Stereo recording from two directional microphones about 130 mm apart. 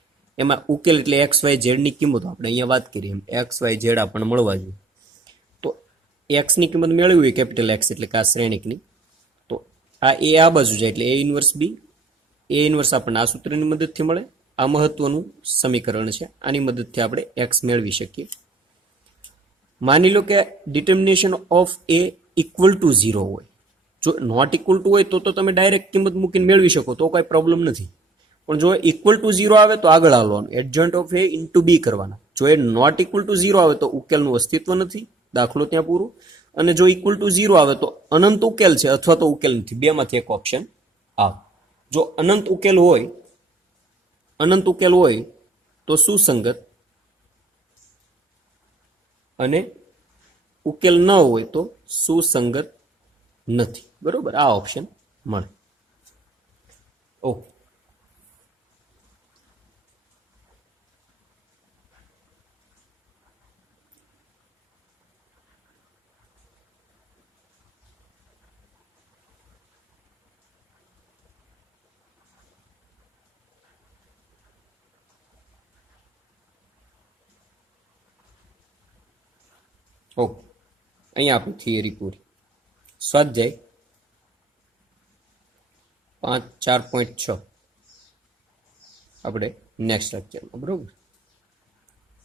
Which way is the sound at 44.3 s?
35° right (ahead or behind).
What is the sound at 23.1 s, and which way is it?
A man's voice, 40° right (ahead or behind).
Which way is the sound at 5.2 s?
35° right (ahead or behind).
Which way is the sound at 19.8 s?
40° right (ahead or behind).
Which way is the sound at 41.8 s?
45° right (ahead or behind).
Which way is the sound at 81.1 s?
35° right (ahead or behind).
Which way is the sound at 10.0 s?
45° right (ahead or behind).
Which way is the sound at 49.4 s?
55° right (ahead or behind).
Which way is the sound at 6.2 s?
40° right (ahead or behind).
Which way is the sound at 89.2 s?
35° right (ahead or behind).